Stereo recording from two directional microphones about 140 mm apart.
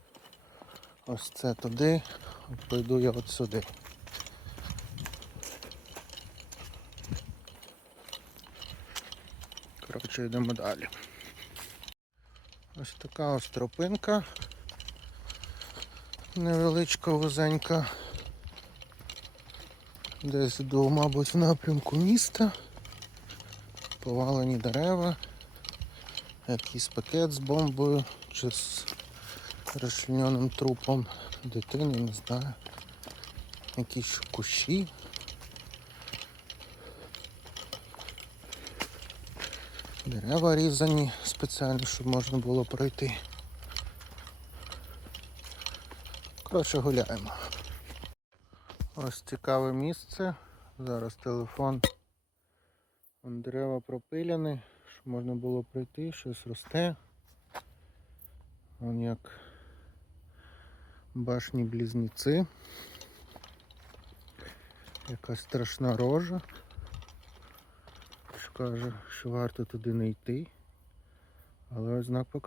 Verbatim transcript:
Ось це туди, пойду я от сюди. Коротше, йдемо далі. Ось така ось тропинка. Невеличка, вузенька. Десь до, мабуть, в напрямку міста. Повалені дерева. Якийсь пакет з бомбою чи з розчлененим трупом дитини, не знаю. Якісь кущі. Дерева різані спеціально, щоб можна було пройти. Коротше, гуляємо. Ось цікаве місце. Зараз телефон. Вон дерева пропиляні, щоб можна було пройти, щось росте. Вон як башні-близнеці. Якась страшна рожа. Каже, що варто туди не йти. Але ось знак показує.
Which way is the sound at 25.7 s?
90° left.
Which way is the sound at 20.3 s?
35° left (ahead or behind).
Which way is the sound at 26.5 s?
25° left (ahead or behind).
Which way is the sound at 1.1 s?
25° left (ahead or behind).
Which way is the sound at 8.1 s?
55° left (ahead or behind).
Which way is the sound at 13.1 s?
25° left (ahead or behind).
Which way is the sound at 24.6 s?
25° left (ahead or behind).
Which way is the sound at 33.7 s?
30° left (ahead or behind).